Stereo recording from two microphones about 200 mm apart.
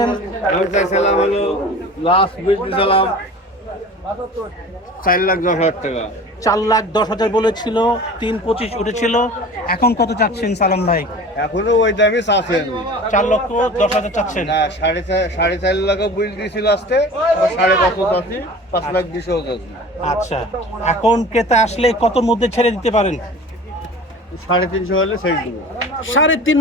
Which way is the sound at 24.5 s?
90° left.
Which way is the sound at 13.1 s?
35° left (ahead or behind).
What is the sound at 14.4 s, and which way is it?
Speech, 60° left (ahead or behind).